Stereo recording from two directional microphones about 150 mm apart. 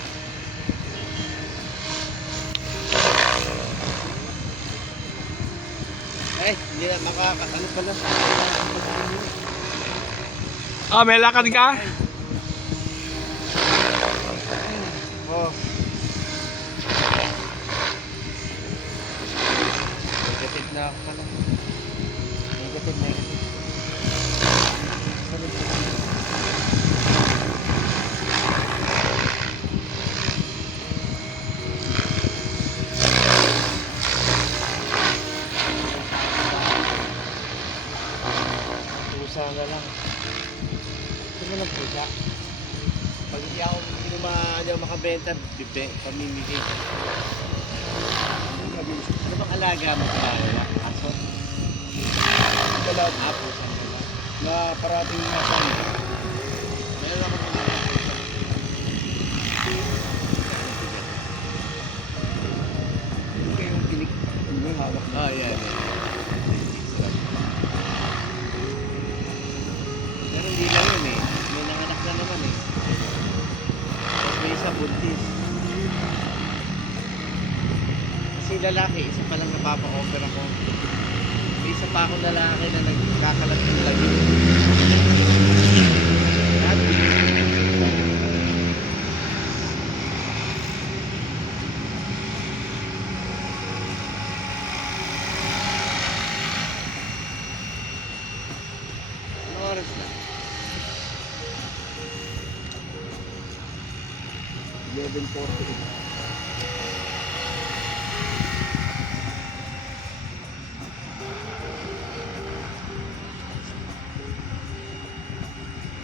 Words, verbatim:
Eh, hindi na makakasano pala. Ah, may lakad ka? Oh. Negative na ako pala. Negative, negative. Pusa na lang. Ito mo lang pusa. Pag hindi ako, hindi ko makabenta, pamimigay. Ano bang alaga mo sa wala? Aso? Dalawang apo na parating nasa nito. Meron ako mga hindi kayong tinik yung hawak na. Oh, yan, yan. Pero hindi lang yun eh. May nanganak na naman eh. May isa buntis. Kasi lalaki, isa pa lang napapa-offer ako. May isa pa akong lalaki na nagkakalat ng lagi. Ano oras na? eleven forty.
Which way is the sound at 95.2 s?
10° right (ahead or behind).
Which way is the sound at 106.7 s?
10° left (ahead or behind).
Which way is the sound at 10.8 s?
10° left (ahead or behind).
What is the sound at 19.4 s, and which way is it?
Horse, 10° left (ahead or behind).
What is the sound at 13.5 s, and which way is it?
Vehicle, 10° left (ahead or behind).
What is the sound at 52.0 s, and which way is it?
Roaring cats, 5° left (ahead or behind).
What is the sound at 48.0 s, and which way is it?
Vehicle, 5° left (ahead or behind).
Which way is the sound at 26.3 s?
15° left (ahead or behind).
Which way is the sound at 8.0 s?
10° left (ahead or behind).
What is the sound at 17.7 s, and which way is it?
Mechanisms, 10° left (ahead or behind).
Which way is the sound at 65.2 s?
50° left (ahead or behind).